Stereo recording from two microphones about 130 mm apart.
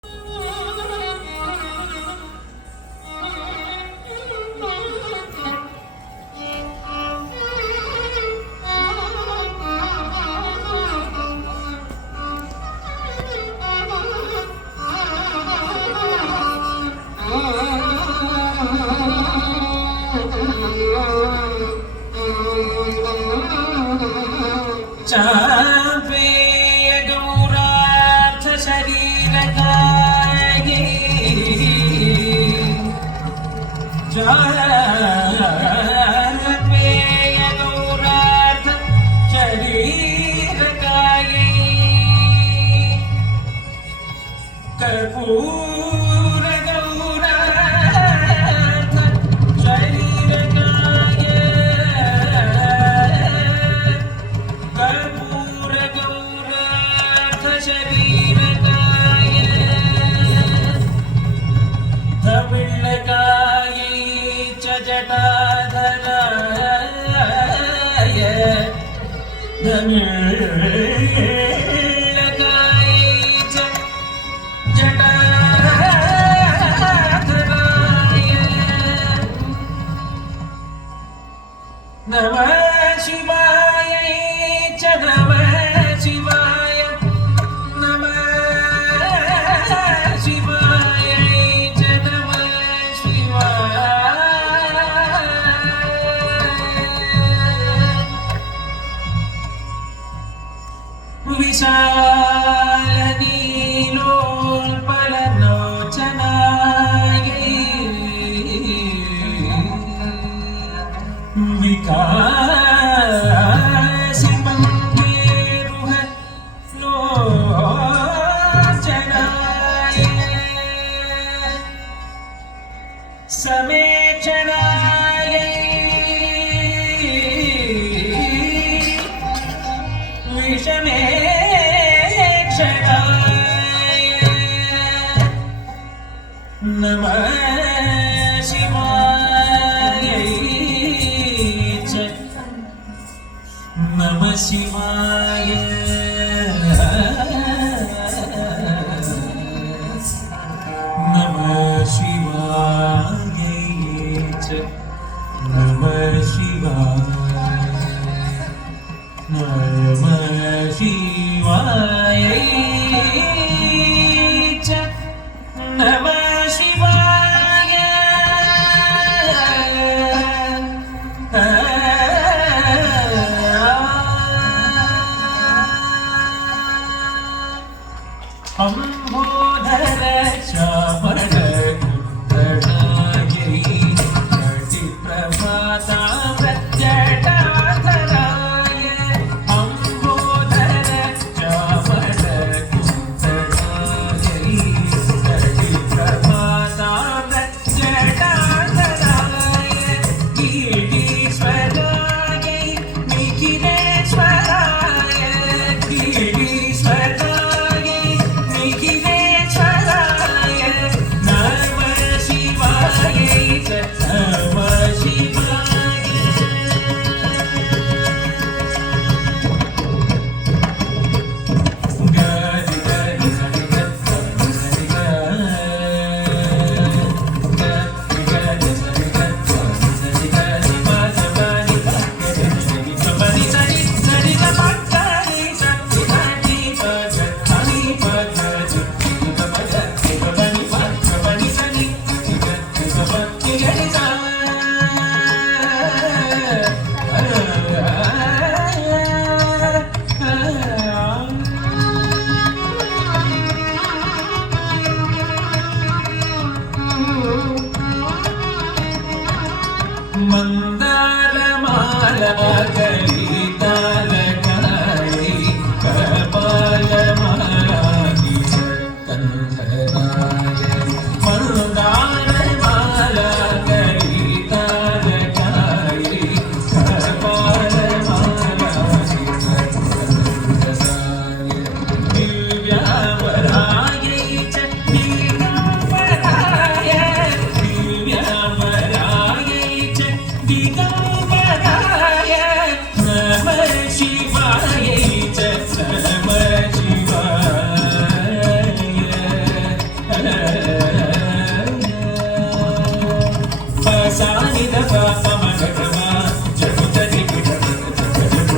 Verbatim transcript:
चापे गौरार्थ शरीर काये चापे गौरार्थ शरीर काये कर्पूर गौरार्थ शरीर काये कर्पूर गौरार्थ शरीर काये धविल काये च जटाधराय धविल काये च जटाधराय नमः शिवाय च नमः शिवाय नमः शिवाय च नमः शिवाय विशाल नीलोत्पल लोचनाय विकास मंगेरुह लोचनाय समेक्षणाय विषमेक्षणाय नमः शिवाय च नमः शिवाय नमः शिवाय च नमः शिवाय। नमः शिवाय नमः शिवाय अंबोधर श्यामल कुंडलायै कटि प्रभाता प्रत्यटाधराय अंबोधर श्यामल कुंडलायै कटि प्रभाता प्रत्यटाधराय गिरीश्वरायै निखिलेश्वराय गिरीश्वराय मंदारमाला कलितालकायै कपालमाला कंधराय मंदारमाला कलितालकायै कपालमाला कंधराय दिव्यावरायै च दिगंबराय दिव्यावरायै च दिगंबराय नमः शिवाय च नमः शिवाय पसानि दपा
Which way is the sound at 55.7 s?
35° left (ahead or behind).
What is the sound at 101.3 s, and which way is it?
Music, 25° left (ahead or behind).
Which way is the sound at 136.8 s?
30° left (ahead or behind).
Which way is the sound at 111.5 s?
30° left (ahead or behind).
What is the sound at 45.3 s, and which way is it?
Music, 30° left (ahead or behind).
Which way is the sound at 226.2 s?
25° left (ahead or behind).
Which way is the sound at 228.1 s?
25° left (ahead or behind).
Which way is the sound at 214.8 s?
25° left (ahead or behind).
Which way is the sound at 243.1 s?
25° left (ahead or behind).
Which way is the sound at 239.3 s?
20° left (ahead or behind).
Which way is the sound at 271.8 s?
30° left (ahead or behind).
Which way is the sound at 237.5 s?
25° left (ahead or behind).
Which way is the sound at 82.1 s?
30° left (ahead or behind).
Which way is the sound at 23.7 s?
25° left (ahead or behind).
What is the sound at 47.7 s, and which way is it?
Music, 35° left (ahead or behind).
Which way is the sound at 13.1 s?
30° left (ahead or behind).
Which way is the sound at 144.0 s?
30° left (ahead or behind).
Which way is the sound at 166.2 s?
25° left (ahead or behind).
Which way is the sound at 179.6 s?
25° left (ahead or behind).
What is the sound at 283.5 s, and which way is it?
Music, 25° left (ahead or behind).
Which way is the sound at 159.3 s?
25° left (ahead or behind).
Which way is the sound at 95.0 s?
30° left (ahead or behind).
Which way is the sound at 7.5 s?
30° left (ahead or behind).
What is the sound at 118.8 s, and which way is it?
Music, 30° left (ahead or behind).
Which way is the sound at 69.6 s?
35° left (ahead or behind).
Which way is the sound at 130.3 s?
30° left (ahead or behind).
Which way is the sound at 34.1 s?
30° left (ahead or behind).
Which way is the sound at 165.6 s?
25° left (ahead or behind).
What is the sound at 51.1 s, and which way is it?
Music, 35° left (ahead or behind).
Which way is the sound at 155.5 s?
25° left (ahead or behind).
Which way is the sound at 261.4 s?
25° left (ahead or behind).